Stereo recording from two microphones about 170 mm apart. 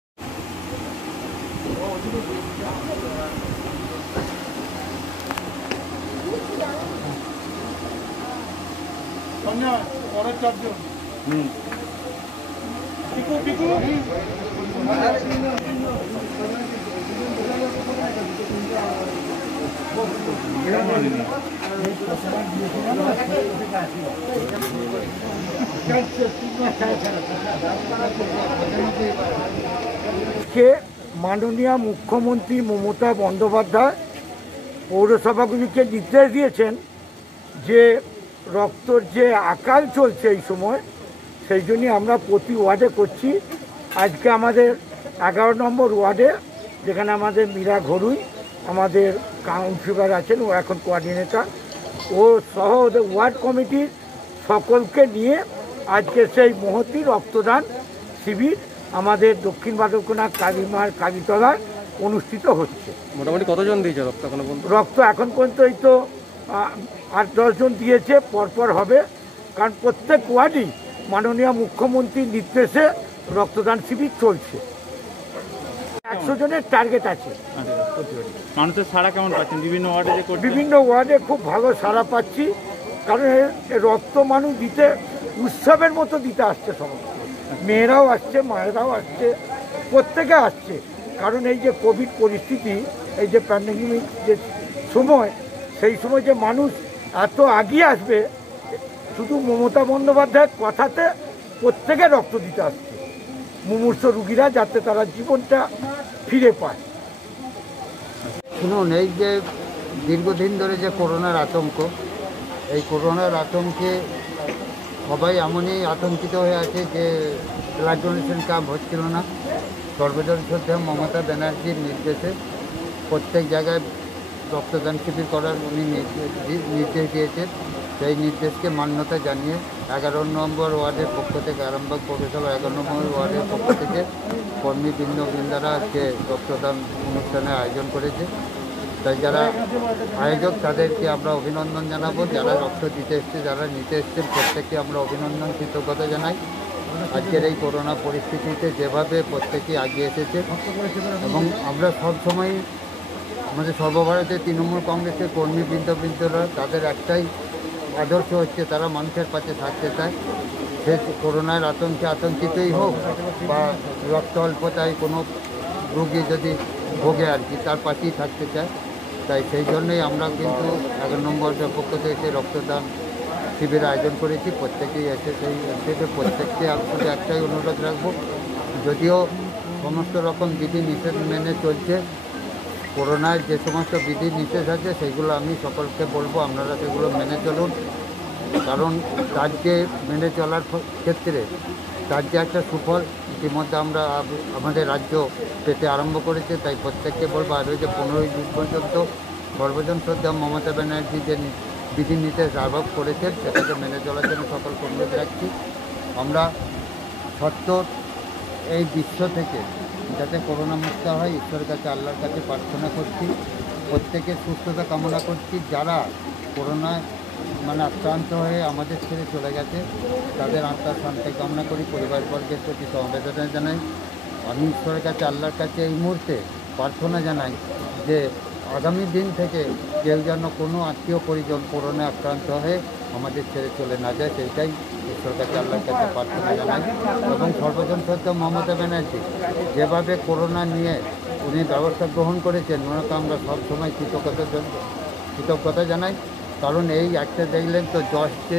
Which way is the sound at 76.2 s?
5° right (ahead or behind).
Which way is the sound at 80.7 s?
Centre (ahead or behind).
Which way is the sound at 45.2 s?
5° right (ahead or behind).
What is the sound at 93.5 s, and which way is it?
Speech, centre (ahead or behind).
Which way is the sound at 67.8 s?
5° right (ahead or behind).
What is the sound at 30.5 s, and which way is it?
Speech, centre (ahead or behind).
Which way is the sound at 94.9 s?
15° left (ahead or behind).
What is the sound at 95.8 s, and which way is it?
Speech, centre (ahead or behind).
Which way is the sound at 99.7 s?
5° left (ahead or behind).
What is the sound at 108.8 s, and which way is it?
Speech, centre (ahead or behind).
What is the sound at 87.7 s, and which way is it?
Speech, centre (ahead or behind).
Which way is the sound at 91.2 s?
Centre (ahead or behind).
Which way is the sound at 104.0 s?
5° left (ahead or behind).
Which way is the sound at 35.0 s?
Centre (ahead or behind).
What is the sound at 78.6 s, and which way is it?
Speech, 45° left (ahead or behind).